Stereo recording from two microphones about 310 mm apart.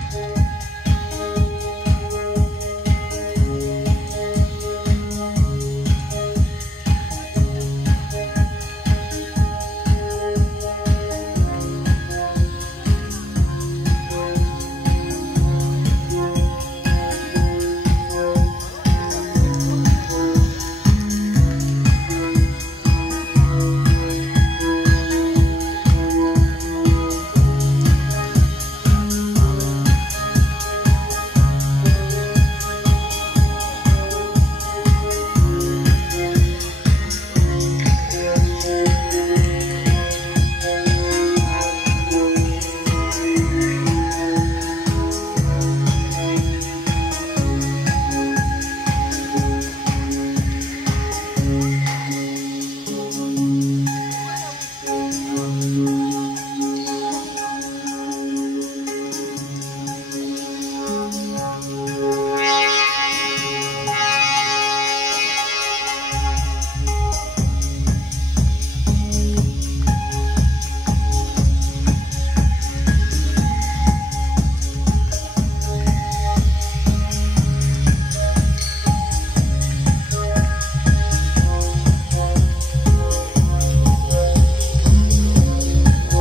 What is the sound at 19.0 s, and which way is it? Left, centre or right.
Music, right.